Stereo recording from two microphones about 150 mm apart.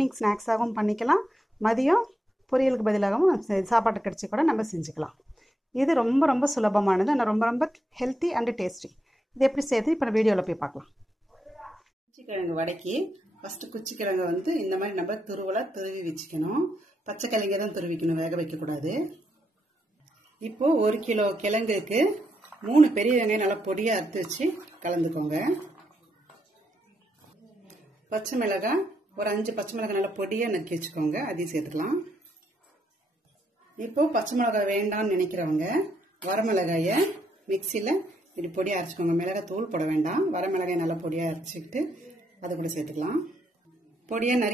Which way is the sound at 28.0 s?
65° right (ahead or behind).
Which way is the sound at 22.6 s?
50° right (ahead or behind).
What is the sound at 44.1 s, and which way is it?
Speech, 55° right (ahead or behind).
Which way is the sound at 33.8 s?
60° right (ahead or behind).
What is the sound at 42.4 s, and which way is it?
Speech, 60° right (ahead or behind).